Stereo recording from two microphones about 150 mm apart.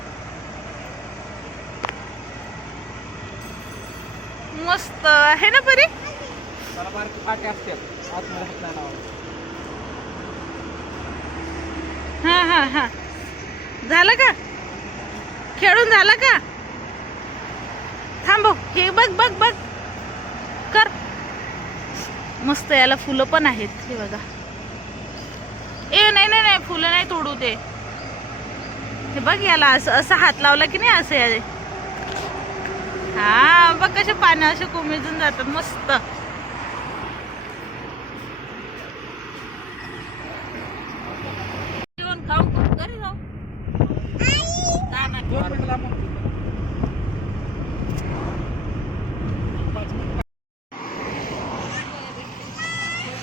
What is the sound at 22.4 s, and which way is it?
Speech, 10° left (ahead or behind).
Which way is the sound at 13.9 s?
5° left (ahead or behind).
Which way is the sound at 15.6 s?
Centre (ahead or behind).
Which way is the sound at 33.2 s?
5° left (ahead or behind).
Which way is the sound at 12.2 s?
5° left (ahead or behind).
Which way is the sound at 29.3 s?
10° left (ahead or behind).